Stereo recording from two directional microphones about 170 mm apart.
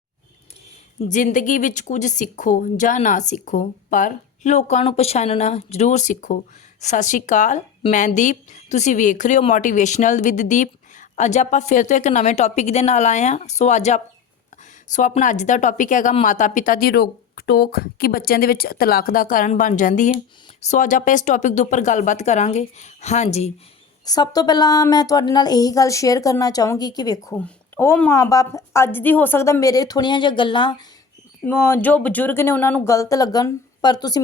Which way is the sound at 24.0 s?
25° left (ahead or behind).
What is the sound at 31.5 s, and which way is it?
A woman's voice, 15° left (ahead or behind).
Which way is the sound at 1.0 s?
50° left (ahead or behind).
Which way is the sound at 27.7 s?
10° left (ahead or behind).